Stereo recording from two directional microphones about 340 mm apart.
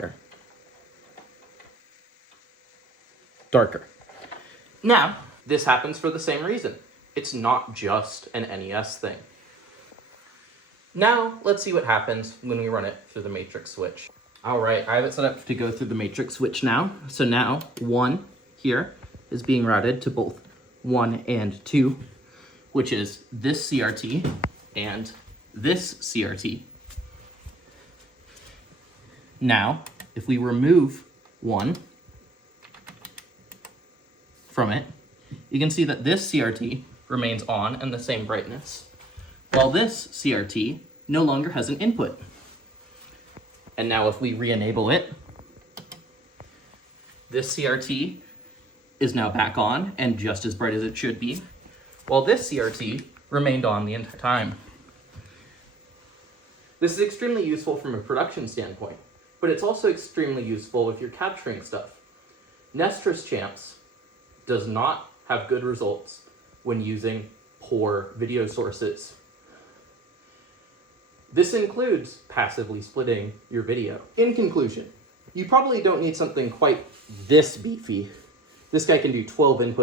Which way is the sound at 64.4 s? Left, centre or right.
Centre.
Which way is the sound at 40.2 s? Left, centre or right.
Centre.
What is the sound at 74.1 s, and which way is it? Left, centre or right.
Speech, centre.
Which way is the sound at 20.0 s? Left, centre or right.
Centre.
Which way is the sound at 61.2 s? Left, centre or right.
Centre.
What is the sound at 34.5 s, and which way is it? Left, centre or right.
Speech, centre.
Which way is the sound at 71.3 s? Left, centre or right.
Centre.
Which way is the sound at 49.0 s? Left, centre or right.
Centre.